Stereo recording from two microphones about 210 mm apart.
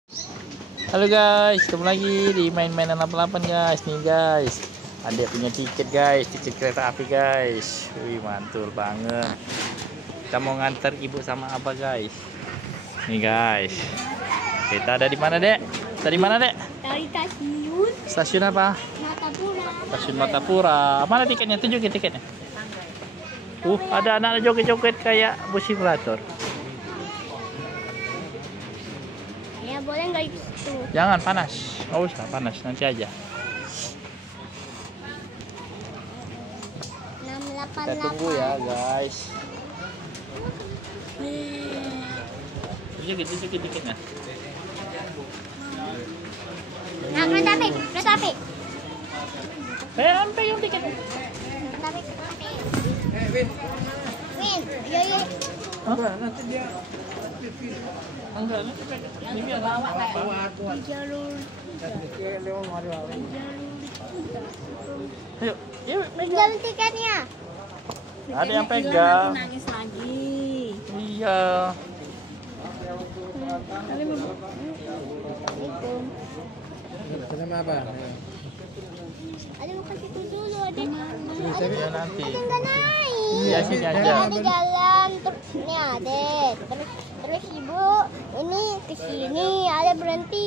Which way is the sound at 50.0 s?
25° right (ahead or behind).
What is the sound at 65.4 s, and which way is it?
Speech, 15° right (ahead or behind).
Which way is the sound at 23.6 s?
5° left (ahead or behind).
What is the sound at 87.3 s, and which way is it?
A child's voice, 15° right (ahead or behind).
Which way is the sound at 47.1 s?
Centre (ahead or behind).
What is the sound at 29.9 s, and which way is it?
A woman's voice, 5° left (ahead or behind).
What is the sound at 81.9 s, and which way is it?
A child's voice, 5° right (ahead or behind).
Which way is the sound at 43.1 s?
25° right (ahead or behind).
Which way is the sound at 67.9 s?
20° right (ahead or behind).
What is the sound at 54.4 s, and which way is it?
A child's voice, 25° left (ahead or behind).